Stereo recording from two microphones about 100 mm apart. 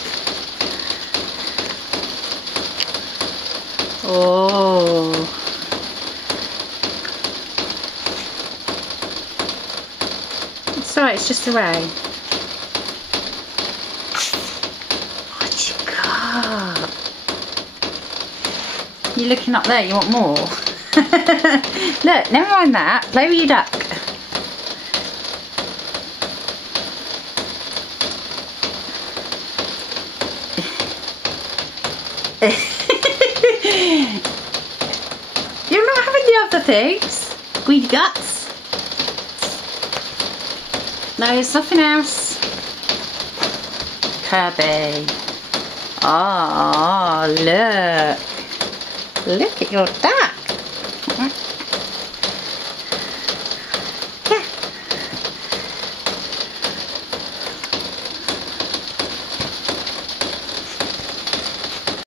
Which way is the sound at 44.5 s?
10° right (ahead or behind).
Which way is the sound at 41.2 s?
5° right (ahead or behind).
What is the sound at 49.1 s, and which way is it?
Speech, 15° right (ahead or behind).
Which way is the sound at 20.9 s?
5° right (ahead or behind).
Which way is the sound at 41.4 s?
5° right (ahead or behind).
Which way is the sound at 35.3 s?
10° right (ahead or behind).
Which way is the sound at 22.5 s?
5° right (ahead or behind).